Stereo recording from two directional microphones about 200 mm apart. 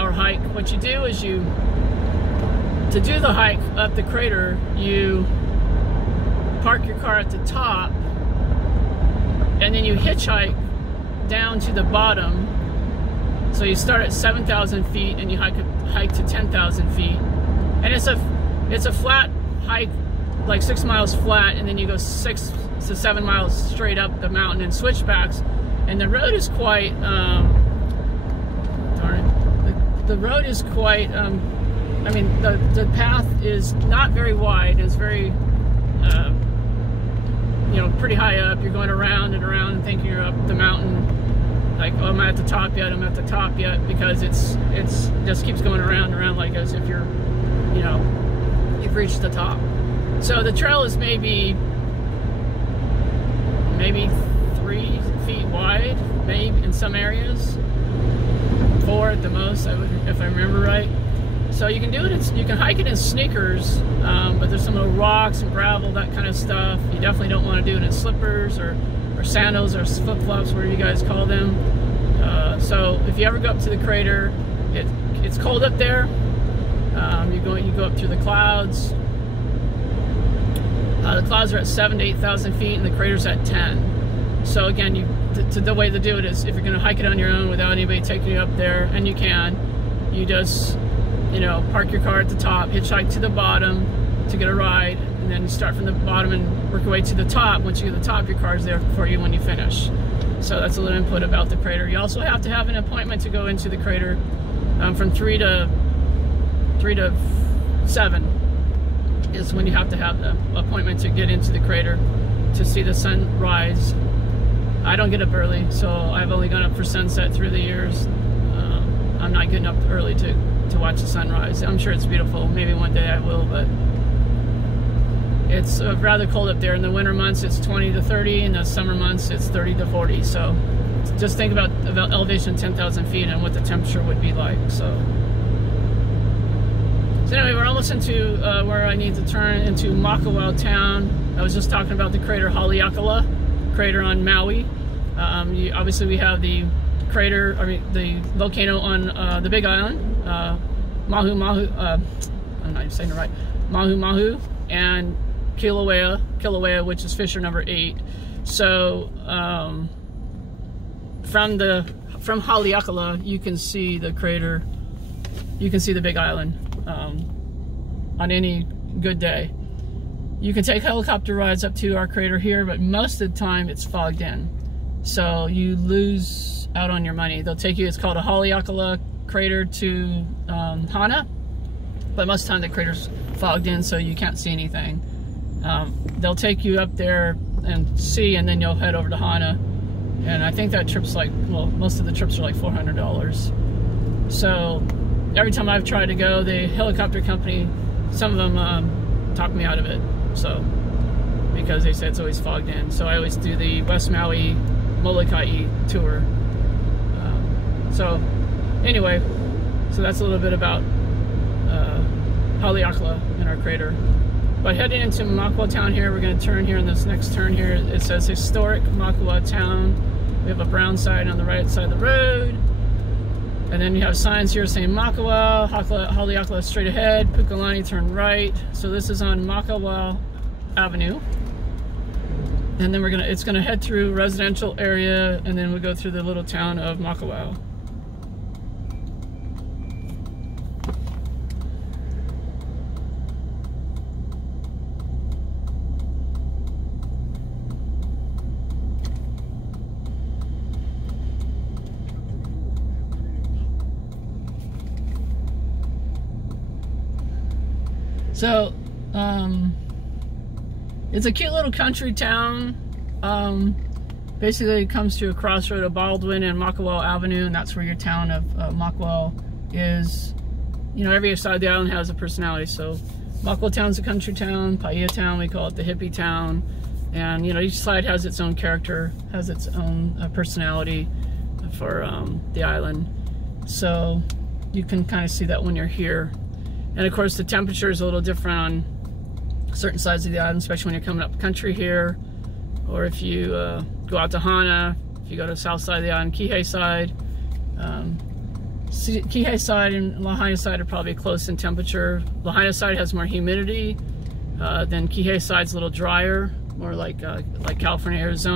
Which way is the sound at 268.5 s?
15° right (ahead or behind).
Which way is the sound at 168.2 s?
15° right (ahead or behind).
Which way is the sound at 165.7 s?
15° right (ahead or behind).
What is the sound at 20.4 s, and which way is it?
Speech, 10° right (ahead or behind).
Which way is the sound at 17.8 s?
10° right (ahead or behind).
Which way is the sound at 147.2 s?
10° right (ahead or behind).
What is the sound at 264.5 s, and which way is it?
Speech, 20° right (ahead or behind).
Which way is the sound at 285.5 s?
15° right (ahead or behind).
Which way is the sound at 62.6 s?
10° right (ahead or behind).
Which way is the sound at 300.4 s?
10° right (ahead or behind).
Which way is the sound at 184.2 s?
20° right (ahead or behind).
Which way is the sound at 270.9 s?
10° right (ahead or behind).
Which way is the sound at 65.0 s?
10° right (ahead or behind).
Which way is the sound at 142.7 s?
10° right (ahead or behind).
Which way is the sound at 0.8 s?
10° right (ahead or behind).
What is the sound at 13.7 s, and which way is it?
Speech, 15° right (ahead or behind).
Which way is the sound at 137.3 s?
10° right (ahead or behind).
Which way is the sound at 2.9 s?
15° right (ahead or behind).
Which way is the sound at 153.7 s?
10° right (ahead or behind).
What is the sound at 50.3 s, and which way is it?
Speech, 10° right (ahead or behind).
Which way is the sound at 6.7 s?
10° right (ahead or behind).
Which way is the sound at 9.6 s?
15° right (ahead or behind).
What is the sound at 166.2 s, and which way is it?
Speech, 15° right (ahead or behind).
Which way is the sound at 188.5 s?
15° right (ahead or behind).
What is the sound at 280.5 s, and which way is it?
Speech, 15° right (ahead or behind).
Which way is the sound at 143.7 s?
10° right (ahead or behind).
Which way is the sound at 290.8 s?
15° right (ahead or behind).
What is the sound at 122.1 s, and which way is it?
Speech, 10° right (ahead or behind).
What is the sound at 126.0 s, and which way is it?
Speech, 10° right (ahead or behind).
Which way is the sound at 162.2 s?
20° right (ahead or behind).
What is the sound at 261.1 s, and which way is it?
Speech, 20° right (ahead or behind).